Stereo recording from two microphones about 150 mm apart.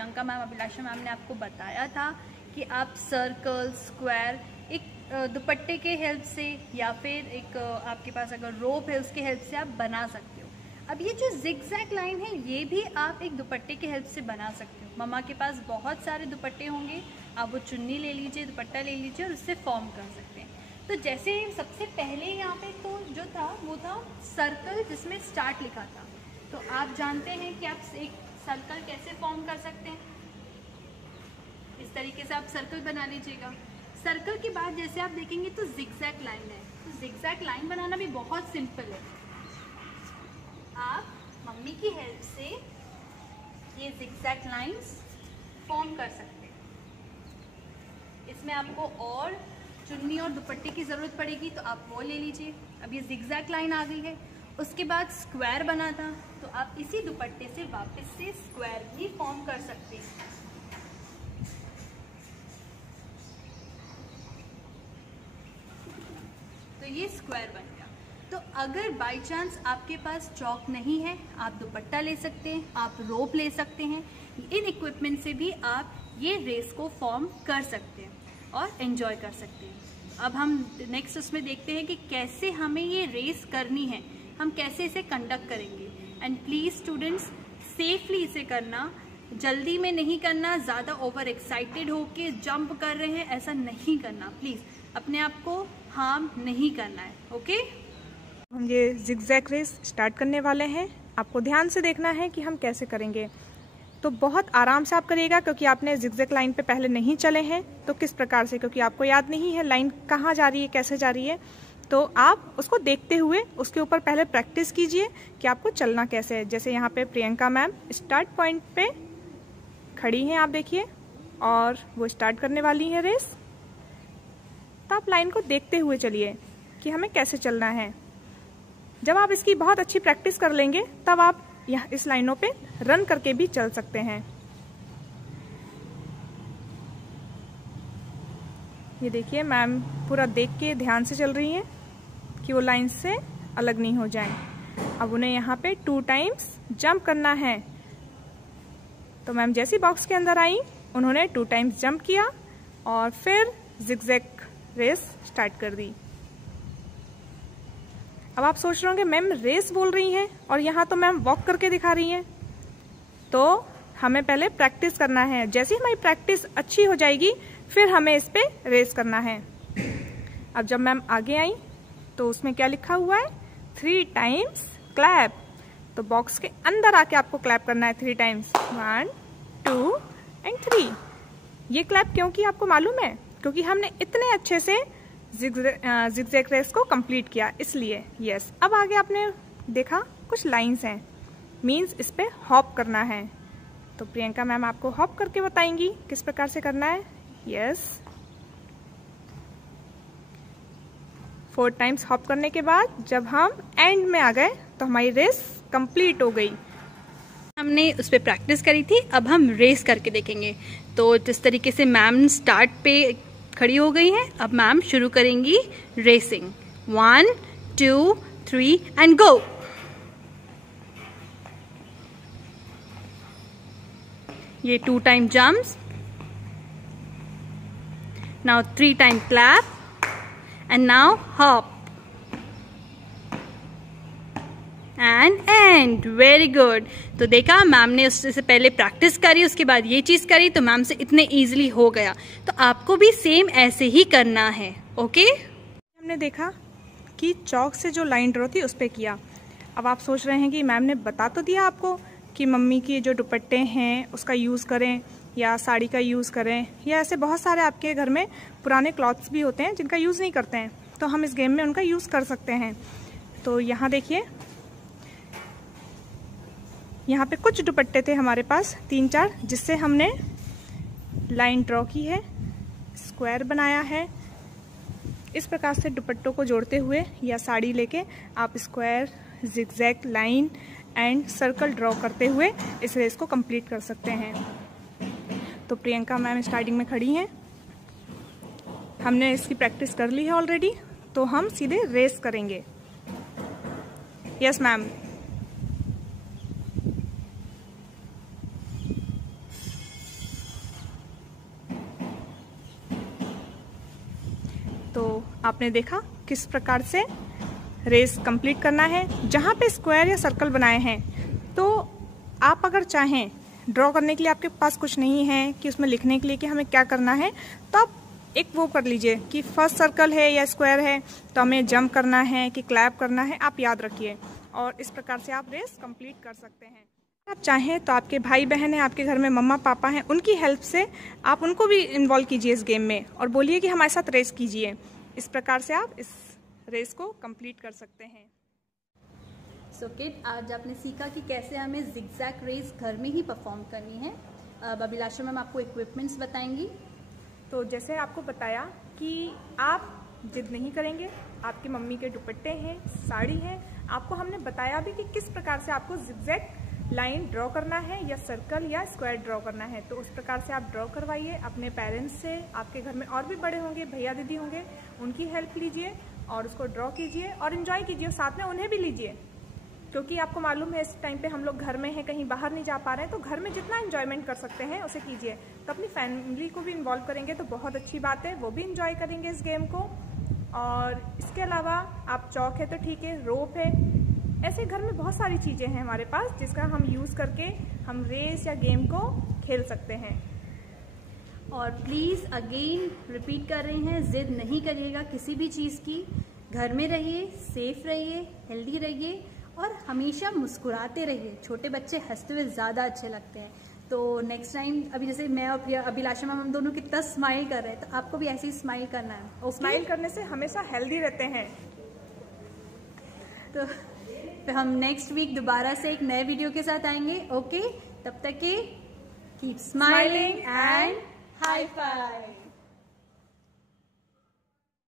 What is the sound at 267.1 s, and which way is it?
Speech, centre (ahead or behind).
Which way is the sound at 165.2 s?
10° left (ahead or behind).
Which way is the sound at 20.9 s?
Centre (ahead or behind).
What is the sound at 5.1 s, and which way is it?
A woman's voice, 5° right (ahead or behind).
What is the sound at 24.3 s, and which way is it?
A woman's voice, 5° left (ahead or behind).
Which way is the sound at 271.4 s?
5° left (ahead or behind).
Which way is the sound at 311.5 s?
5° left (ahead or behind).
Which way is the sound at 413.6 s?
20° right (ahead or behind).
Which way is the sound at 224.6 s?
10° right (ahead or behind).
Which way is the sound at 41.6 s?
5° right (ahead or behind).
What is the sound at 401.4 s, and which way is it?
A woman's voice, 20° right (ahead or behind).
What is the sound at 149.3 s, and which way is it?
A woman's voice, 15° left (ahead or behind).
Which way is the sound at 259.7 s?
Centre (ahead or behind).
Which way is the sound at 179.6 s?
10° left (ahead or behind).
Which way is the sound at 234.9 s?
10° right (ahead or behind).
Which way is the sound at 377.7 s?
15° left (ahead or behind).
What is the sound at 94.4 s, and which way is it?
A woman's voice, 5° right (ahead or behind).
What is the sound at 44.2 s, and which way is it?
A woman's voice, 15° left (ahead or behind).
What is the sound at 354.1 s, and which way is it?
A woman's voice, 15° left (ahead or behind).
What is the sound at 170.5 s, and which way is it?
Speech, 10° left (ahead or behind).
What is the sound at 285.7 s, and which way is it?
A woman's voice, centre (ahead or behind).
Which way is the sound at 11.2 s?
Centre (ahead or behind).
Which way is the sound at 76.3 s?
5° right (ahead or behind).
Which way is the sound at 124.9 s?
10° left (ahead or behind).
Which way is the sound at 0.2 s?
5° left (ahead or behind).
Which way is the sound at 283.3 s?
Centre (ahead or behind).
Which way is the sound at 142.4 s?
15° left (ahead or behind).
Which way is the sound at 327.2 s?
Centre (ahead or behind).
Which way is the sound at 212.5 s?
5° right (ahead or behind).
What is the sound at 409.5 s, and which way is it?
A woman's voice, 15° left (ahead or behind).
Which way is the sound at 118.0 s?
10° left (ahead or behind).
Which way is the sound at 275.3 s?
Centre (ahead or behind).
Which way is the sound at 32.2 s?
5° left (ahead or behind).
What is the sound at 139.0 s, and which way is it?
A woman's voice, 10° left (ahead or behind).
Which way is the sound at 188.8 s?
10° left (ahead or behind).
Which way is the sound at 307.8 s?
5° left (ahead or behind).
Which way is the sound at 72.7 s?
25° right (ahead or behind).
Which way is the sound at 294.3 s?
Centre (ahead or behind).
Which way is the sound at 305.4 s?
5° left (ahead or behind).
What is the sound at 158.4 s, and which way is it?
Speech, 10° left (ahead or behind).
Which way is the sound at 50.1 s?
5° left (ahead or behind).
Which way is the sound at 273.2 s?
5° left (ahead or behind).